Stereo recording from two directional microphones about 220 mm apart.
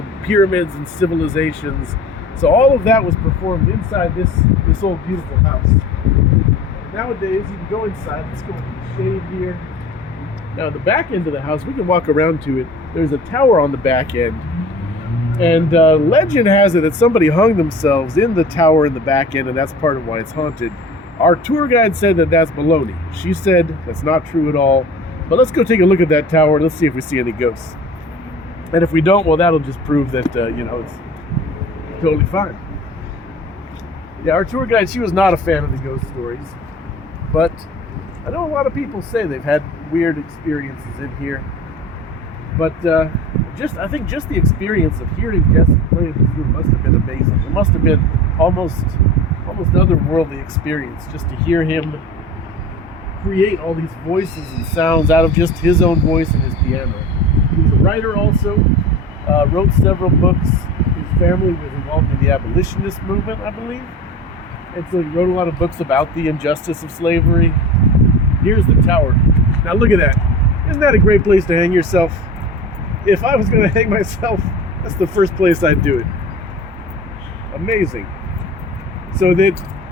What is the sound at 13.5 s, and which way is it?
Speech, 10° left (ahead or behind).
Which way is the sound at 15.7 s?
30° left (ahead or behind).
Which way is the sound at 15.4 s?
5° left (ahead or behind).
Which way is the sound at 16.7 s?
15° left (ahead or behind).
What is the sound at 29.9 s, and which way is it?
Speech, 15° left (ahead or behind).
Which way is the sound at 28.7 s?
20° left (ahead or behind).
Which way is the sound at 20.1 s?
25° left (ahead or behind).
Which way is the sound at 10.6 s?
10° left (ahead or behind).